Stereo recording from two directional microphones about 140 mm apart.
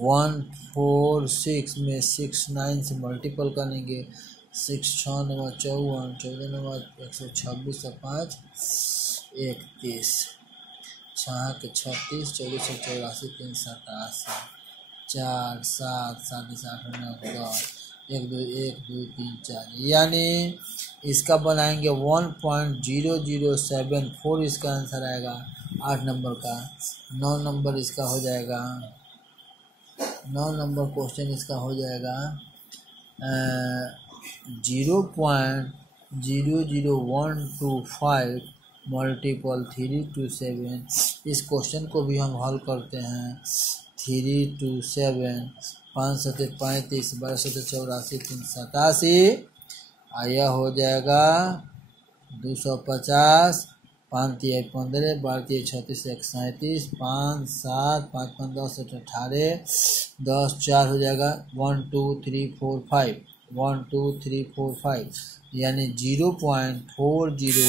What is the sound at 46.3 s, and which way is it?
Speech, 10° right (ahead or behind).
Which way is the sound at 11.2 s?
10° right (ahead or behind).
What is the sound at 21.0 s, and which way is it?
Speech, 10° right (ahead or behind).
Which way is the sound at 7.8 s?
10° right (ahead or behind).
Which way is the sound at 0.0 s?
10° right (ahead or behind).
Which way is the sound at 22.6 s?
10° right (ahead or behind).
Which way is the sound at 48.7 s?
15° right (ahead or behind).